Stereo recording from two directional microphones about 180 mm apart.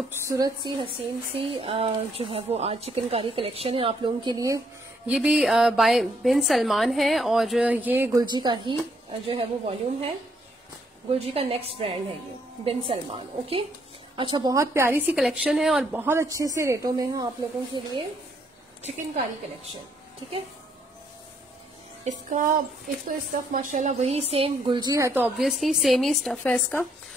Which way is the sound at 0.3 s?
20° right (ahead or behind).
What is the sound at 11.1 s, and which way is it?
Speech, 30° right (ahead or behind).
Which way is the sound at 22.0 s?
45° right (ahead or behind).